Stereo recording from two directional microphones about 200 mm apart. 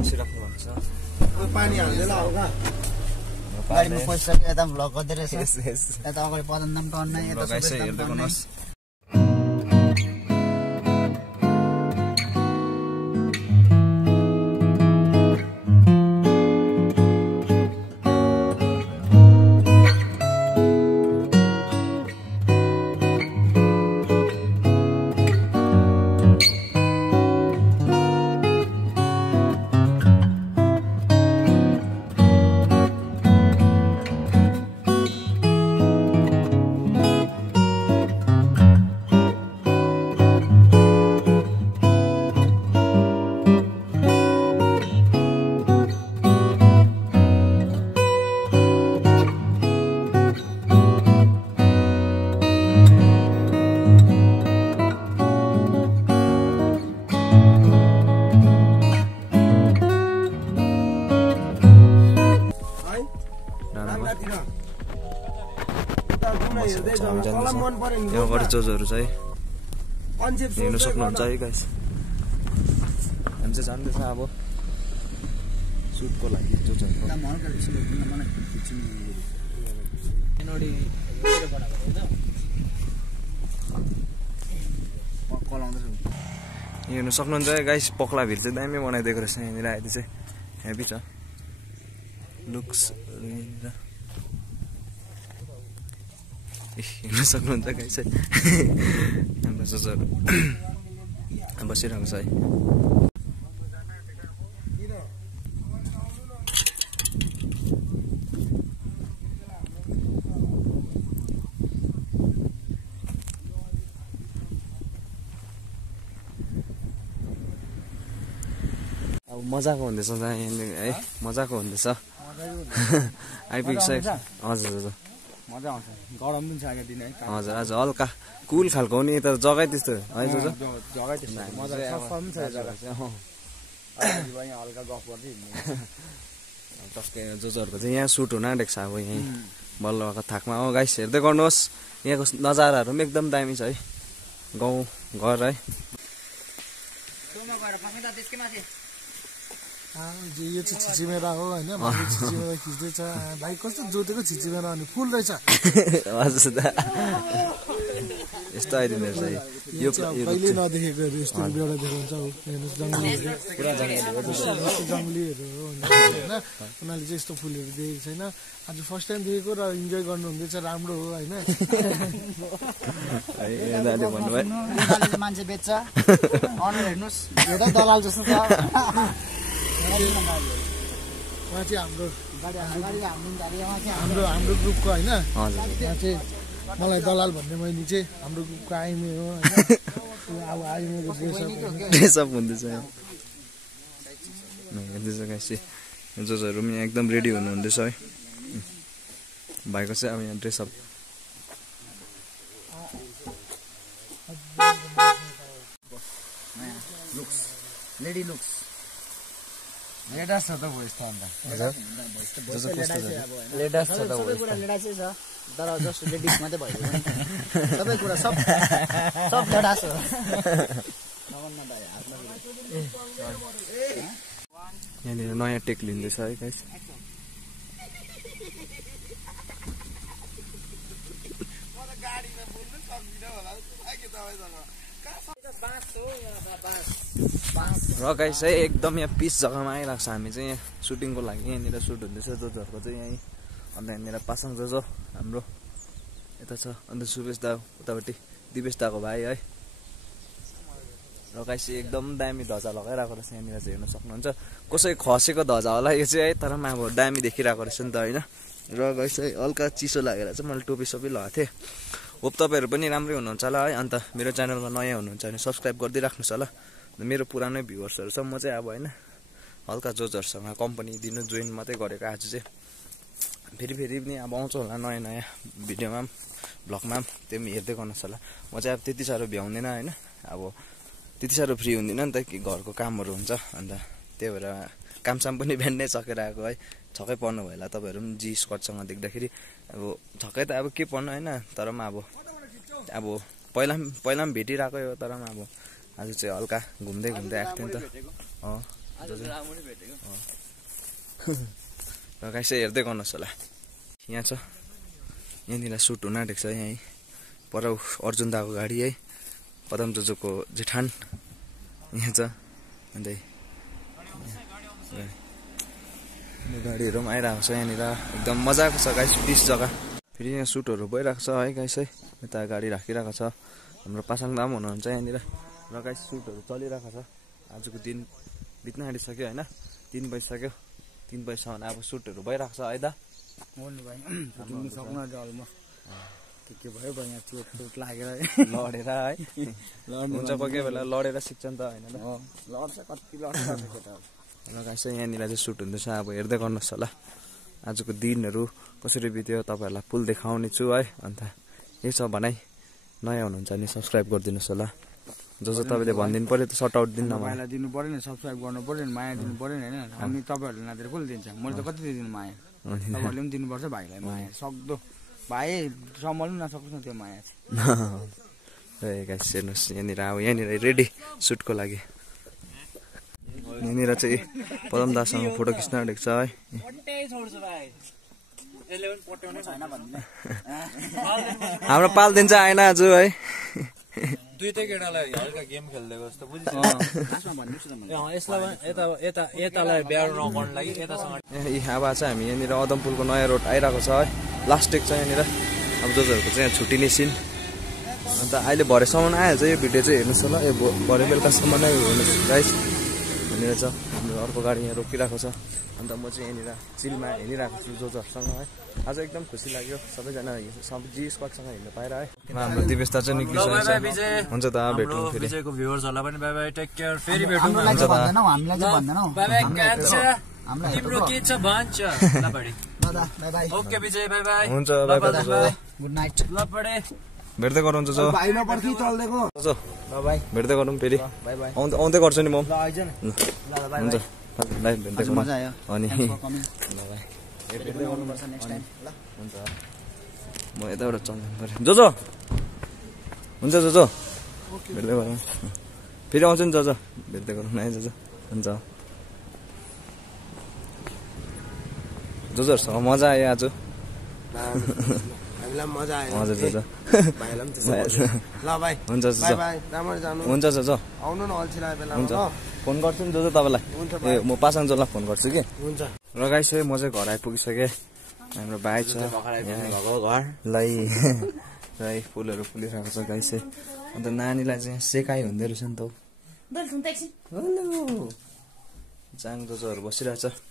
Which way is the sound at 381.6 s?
Centre (ahead or behind).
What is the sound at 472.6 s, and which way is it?
Speech, 15° left (ahead or behind).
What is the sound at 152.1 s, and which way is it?
Speech, 20° left (ahead or behind).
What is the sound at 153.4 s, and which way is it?
Speech, 15° right (ahead or behind).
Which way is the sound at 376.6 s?
50° right (ahead or behind).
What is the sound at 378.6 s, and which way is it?
Speech, 55° right (ahead or behind).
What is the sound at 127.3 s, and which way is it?
A man's voice, 5° left (ahead or behind).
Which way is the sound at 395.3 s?
50° right (ahead or behind).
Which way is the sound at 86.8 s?
Centre (ahead or behind).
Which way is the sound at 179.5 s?
45° left (ahead or behind).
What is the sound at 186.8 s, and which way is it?
Speech, 35° left (ahead or behind).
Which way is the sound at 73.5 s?
15° right (ahead or behind).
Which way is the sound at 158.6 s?
Centre (ahead or behind).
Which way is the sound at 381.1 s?
40° right (ahead or behind).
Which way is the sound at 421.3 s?
Centre (ahead or behind).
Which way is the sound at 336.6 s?
15° right (ahead or behind).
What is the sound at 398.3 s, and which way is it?
Speech, centre (ahead or behind).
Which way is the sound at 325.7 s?
10° right (ahead or behind).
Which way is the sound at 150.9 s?
20° right (ahead or behind).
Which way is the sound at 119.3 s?
20° right (ahead or behind).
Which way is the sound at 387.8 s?
40° right (ahead or behind).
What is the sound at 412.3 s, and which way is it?
A man's voice, 5° left (ahead or behind).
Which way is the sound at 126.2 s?
30° left (ahead or behind).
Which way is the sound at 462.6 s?
10° left (ahead or behind).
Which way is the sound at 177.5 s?
30° right (ahead or behind).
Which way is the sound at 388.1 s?
60° right (ahead or behind).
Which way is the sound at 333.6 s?
5° right (ahead or behind).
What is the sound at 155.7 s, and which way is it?
Speech, 15° right (ahead or behind).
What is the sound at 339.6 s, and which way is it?
Speech, 30° right (ahead or behind).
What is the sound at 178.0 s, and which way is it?
Speech, 10° right (ahead or behind).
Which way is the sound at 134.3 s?
20° right (ahead or behind).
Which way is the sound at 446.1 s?
10° left (ahead or behind).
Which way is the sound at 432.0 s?
5° right (ahead or behind).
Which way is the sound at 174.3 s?
Centre (ahead or behind).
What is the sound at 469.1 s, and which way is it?
Speech, 40° right (ahead or behind).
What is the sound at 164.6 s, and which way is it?
Speech, centre (ahead or behind).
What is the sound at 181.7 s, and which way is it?
Speech, 5° left (ahead or behind).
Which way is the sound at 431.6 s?
15° right (ahead or behind).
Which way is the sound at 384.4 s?
55° right (ahead or behind).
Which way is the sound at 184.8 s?
Centre (ahead or behind).